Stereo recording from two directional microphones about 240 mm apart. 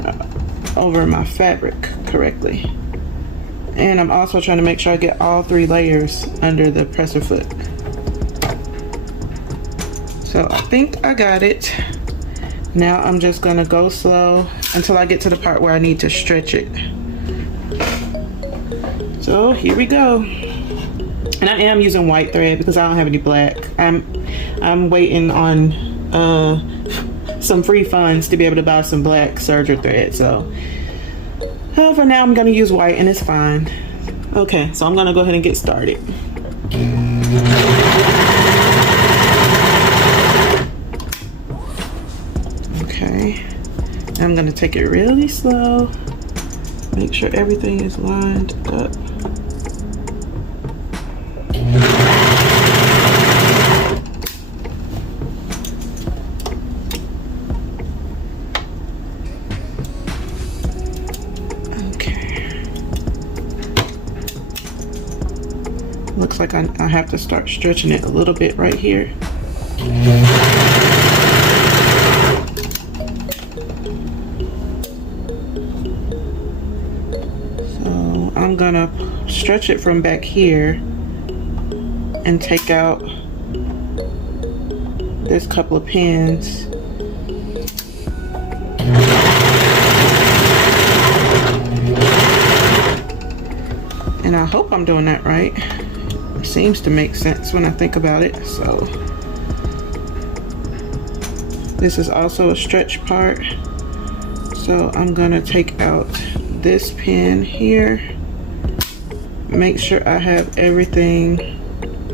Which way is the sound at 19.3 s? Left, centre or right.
Right.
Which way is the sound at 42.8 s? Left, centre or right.
Right.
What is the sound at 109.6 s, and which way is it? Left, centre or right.
Speech, right.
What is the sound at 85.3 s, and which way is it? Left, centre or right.
Speech, right.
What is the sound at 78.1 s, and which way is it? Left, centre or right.
Speech, right.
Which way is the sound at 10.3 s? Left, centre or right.
Right.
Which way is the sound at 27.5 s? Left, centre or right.
Right.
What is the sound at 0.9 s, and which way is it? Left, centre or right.
Speech, right.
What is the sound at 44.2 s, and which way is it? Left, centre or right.
Speech, right.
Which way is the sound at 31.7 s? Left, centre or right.
Right.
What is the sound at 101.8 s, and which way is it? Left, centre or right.
Speech, right.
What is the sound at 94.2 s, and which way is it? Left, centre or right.
Speech, right.